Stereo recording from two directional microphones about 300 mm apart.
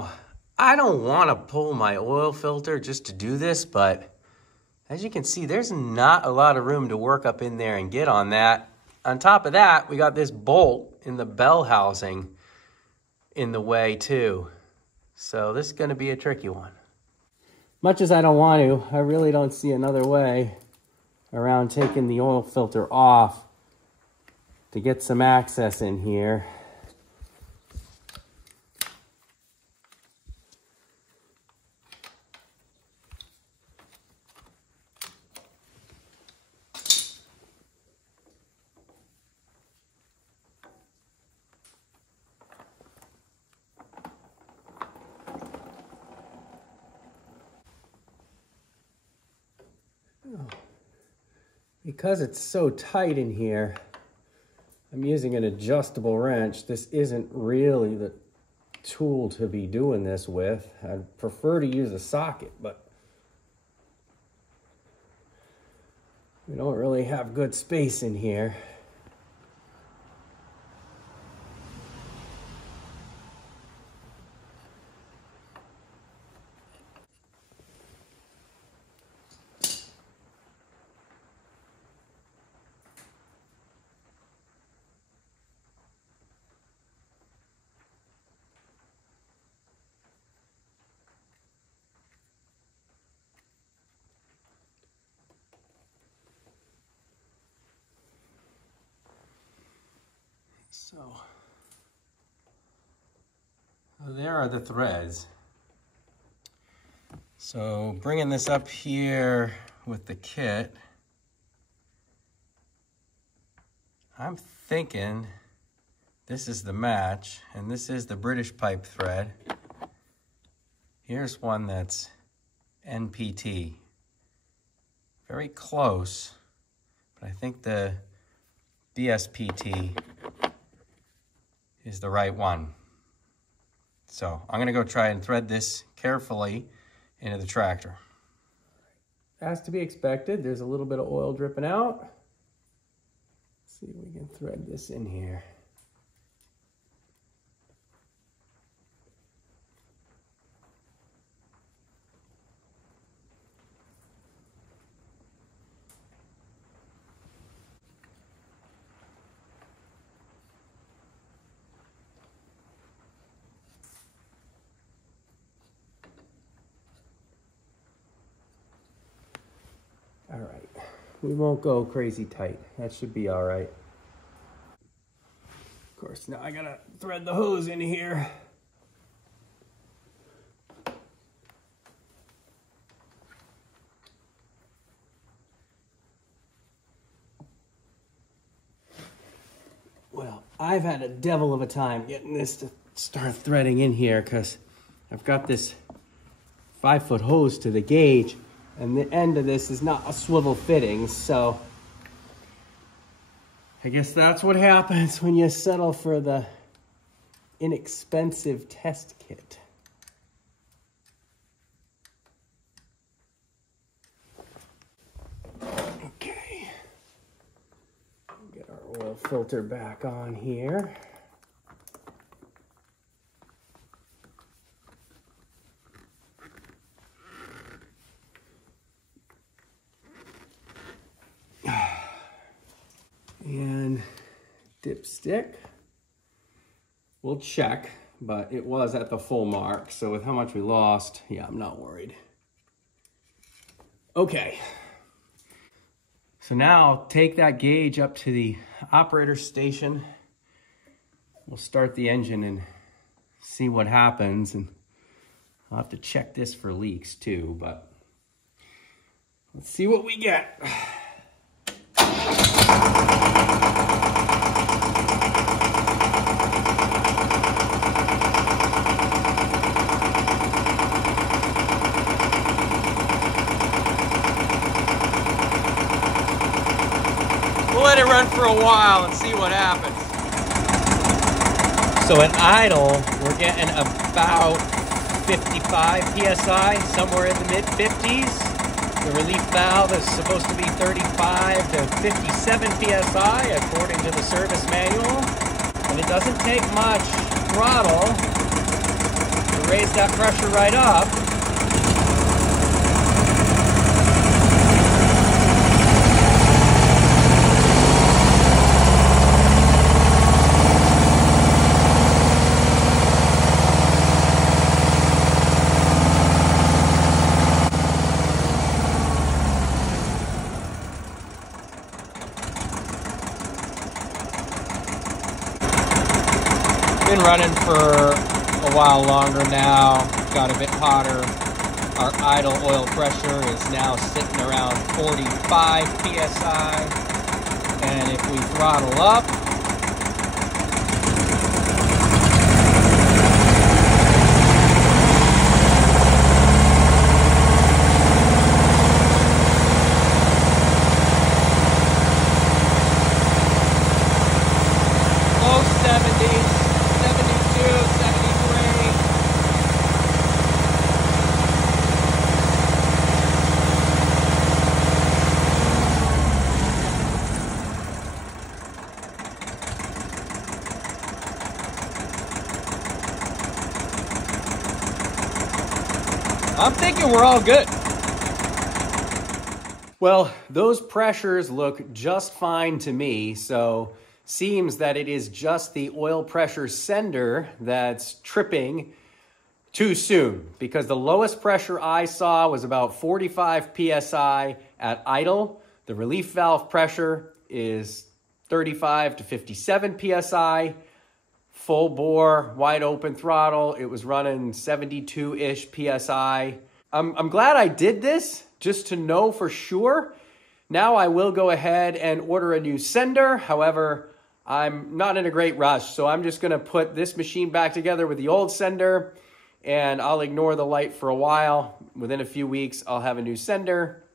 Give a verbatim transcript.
I don't want to pull my oil filter just to do this, but as you can see, there's not a lot of room to work up in there and get on that. On top of that, we got this bolt in the bell housing in the way too. So this is going to be a tricky one. Much as I don't want to, I really don't see another way around taking the oil filter off to get some access in here. Because it's so tight in here, I'm using an adjustable wrench. This isn't really the tool to be doing this with. I'd prefer to use a socket, but we don't really have good space in here. So, there are the threads. So bringing this up here with the kit, I'm thinking this is the match, and this is the British pipe thread. Here's one that's N P T. Very close, but I think the B S P T is the right one. So I'm gonna go try and thread this carefully into the tractor. As to be expected, there's a little bit of oil dripping out. Let's see if we can thread this in here. All right, we won't go crazy tight. That should be all right. Of course, now I gotta thread the hose in here. Well, I've had a devil of a time getting this to start threading in here because I've got this five foot hose to the gauge, and the end of this is not a swivel fitting, so I guess that's what happens when you settle for the inexpensive test kit. Okay. Get our oil filter back on here. And dipstick, we'll check, but it was at the full mark. So with how much we lost, yeah, I'm not worried. Okay. So now take that gauge up to the operator station. We'll start the engine and see what happens. And I'll have to check this for leaks too, but let's see what we get. We'll let it run for a while and see what happens. So at idle, we're getting about fifty-five P S I, somewhere in the mid fifties. The relief valve is supposed to be thirty-five to fifty-seven P S I according to the service manual. And it doesn't take much throttle to raise that pressure right up. Been running for a while longer now, got a bit hotter. Our idle oil pressure is now sitting around forty-five P S I, and if we throttle up, low seventies. I'm thinking we're all good. Well, those pressures look just fine to me, so seems that it is just the oil pressure sender that's tripping too soon, because the lowest pressure I saw was about forty-five P S I at idle. The relief valve pressure is thirty-five to fifty-seven P S I. Full bore, wide open throttle, it was running seventy-two-ish P S I. I'm, I'm glad I did this just to know for sure. Now I will go ahead and order a new sender. However, I'm not in a great rush, so I'm just gonna put this machine back together with the old sender, and I'll ignore the light for a while. Within a few weeks, I'll have a new sender,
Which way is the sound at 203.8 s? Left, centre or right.
Left.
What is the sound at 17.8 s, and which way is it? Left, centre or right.
Speech, centre.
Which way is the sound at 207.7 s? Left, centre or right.
Centre.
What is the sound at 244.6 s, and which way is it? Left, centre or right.
A man's voice, left.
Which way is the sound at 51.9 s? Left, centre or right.
Centre.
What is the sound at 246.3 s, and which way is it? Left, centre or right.
Speech, left.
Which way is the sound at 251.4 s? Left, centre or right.
Left.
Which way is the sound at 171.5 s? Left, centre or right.
Centre.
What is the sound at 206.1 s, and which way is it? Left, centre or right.
Speech, left.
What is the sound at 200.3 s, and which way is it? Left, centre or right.
Speech, centre.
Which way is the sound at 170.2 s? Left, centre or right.
Centre.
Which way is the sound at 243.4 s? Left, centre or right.
Centre.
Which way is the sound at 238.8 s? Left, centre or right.
Centre.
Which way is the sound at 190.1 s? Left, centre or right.
Centre.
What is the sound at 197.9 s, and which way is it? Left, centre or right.
Speech, left.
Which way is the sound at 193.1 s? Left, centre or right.
Left.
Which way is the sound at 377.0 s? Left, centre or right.
Centre.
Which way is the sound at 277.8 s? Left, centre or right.
Centre.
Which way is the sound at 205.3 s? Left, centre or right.
Centre.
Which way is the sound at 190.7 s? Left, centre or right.
Centre.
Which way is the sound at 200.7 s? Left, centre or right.
Centre.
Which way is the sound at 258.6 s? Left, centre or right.
Left.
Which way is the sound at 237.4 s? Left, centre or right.
Left.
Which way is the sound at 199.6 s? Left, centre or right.
Centre.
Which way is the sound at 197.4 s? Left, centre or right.
Centre.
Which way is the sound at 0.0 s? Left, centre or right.
Centre.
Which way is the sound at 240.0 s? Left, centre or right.
Left.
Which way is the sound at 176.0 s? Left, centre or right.
Centre.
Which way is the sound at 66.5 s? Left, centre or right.
Centre.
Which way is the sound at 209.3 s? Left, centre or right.
Centre.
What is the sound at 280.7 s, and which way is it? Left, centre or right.
Engine, centre.